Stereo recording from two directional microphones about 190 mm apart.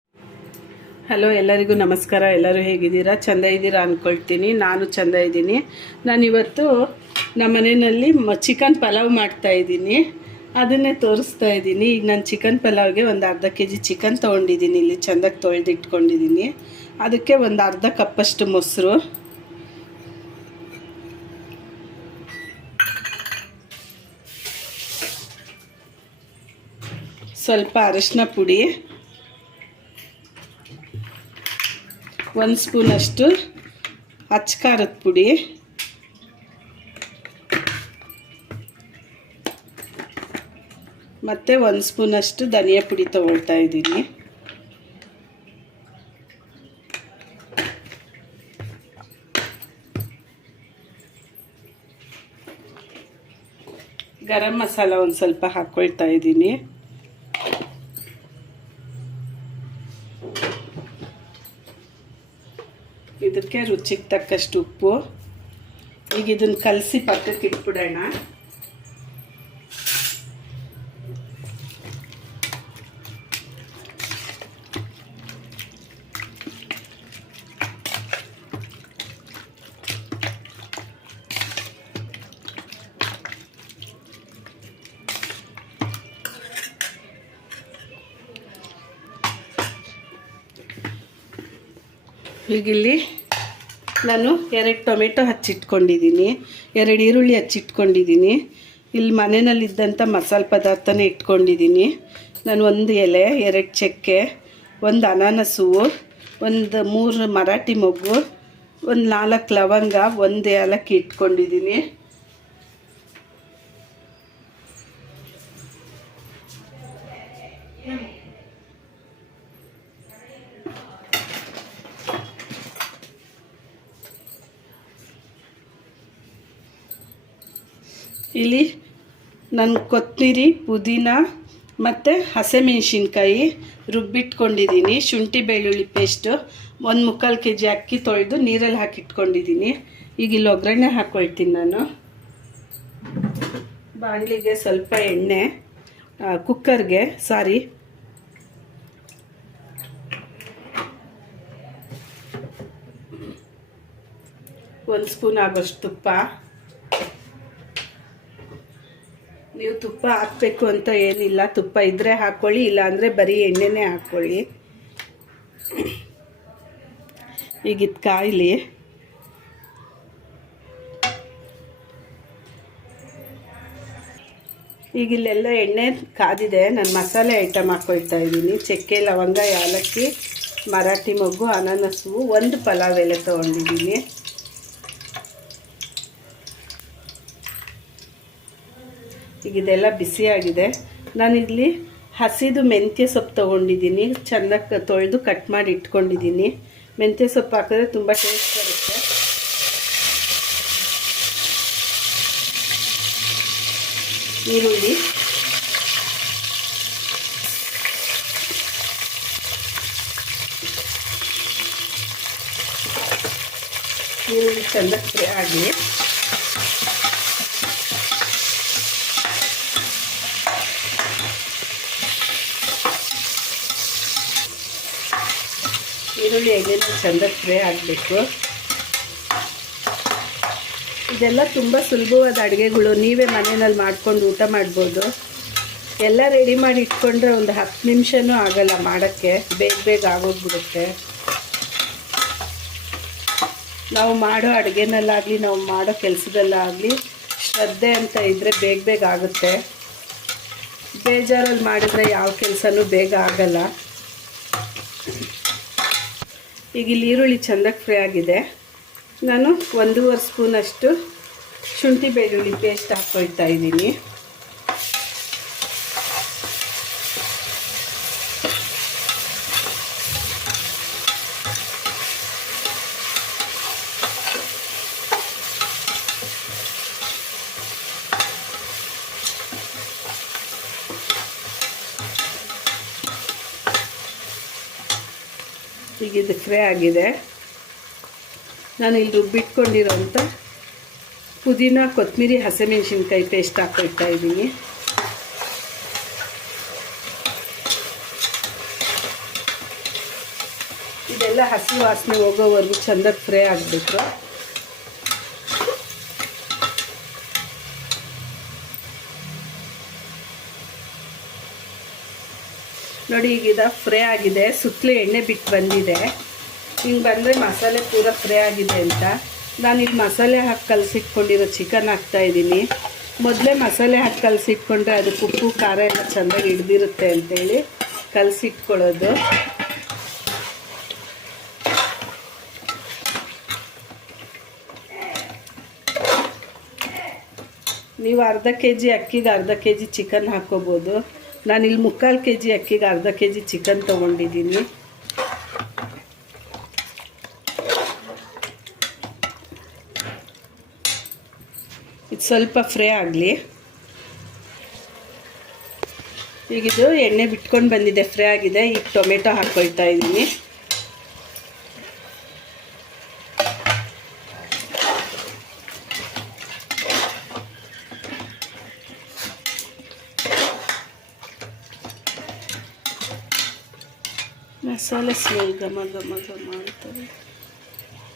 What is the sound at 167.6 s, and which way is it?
A woman's voice, 35° left (ahead or behind).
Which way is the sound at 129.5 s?
35° left (ahead or behind).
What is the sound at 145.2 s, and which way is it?
Speech, 40° left (ahead or behind).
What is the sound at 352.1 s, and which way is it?
Speech, 45° left (ahead or behind).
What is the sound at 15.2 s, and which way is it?
Speech, 30° left (ahead or behind).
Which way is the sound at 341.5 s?
45° left (ahead or behind).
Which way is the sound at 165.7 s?
40° left (ahead or behind).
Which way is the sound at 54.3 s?
30° left (ahead or behind).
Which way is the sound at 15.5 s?
40° left (ahead or behind).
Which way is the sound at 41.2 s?
50° left (ahead or behind).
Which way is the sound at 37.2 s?
60° left (ahead or behind).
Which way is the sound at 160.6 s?
55° left (ahead or behind).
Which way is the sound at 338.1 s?
45° left (ahead or behind).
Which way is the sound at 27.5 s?
40° left (ahead or behind).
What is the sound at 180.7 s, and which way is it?
Speech, 30° left (ahead or behind).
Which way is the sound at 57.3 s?
60° left (ahead or behind).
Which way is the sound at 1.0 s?
30° left (ahead or behind).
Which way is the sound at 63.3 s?
45° left (ahead or behind).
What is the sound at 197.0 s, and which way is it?
A woman's voice, 35° left (ahead or behind).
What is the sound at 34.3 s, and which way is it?
Speech, 50° left (ahead or behind).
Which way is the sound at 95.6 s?
35° left (ahead or behind).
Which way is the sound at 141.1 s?
30° left (ahead or behind).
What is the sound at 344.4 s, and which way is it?
Speech, 55° left (ahead or behind).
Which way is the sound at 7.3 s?
45° left (ahead or behind).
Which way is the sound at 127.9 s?
40° left (ahead or behind).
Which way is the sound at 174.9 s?
30° left (ahead or behind).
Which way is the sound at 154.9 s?
50° left (ahead or behind).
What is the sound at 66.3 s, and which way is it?
Speech, 45° left (ahead or behind).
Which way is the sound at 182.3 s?
40° left (ahead or behind).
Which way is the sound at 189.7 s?
40° left (ahead or behind).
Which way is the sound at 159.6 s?
40° left (ahead or behind).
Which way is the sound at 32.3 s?
50° left (ahead or behind).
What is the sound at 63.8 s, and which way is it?
Speech, 45° left (ahead or behind).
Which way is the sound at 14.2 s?
35° left (ahead or behind).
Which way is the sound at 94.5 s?
25° left (ahead or behind).